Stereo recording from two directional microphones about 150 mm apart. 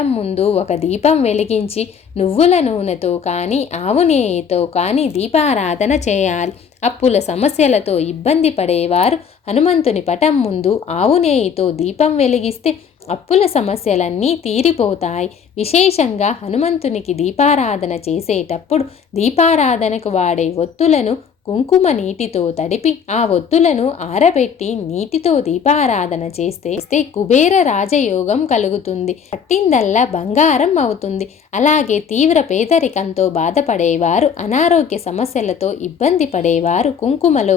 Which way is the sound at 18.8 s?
45° left (ahead or behind).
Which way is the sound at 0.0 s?
40° left (ahead or behind).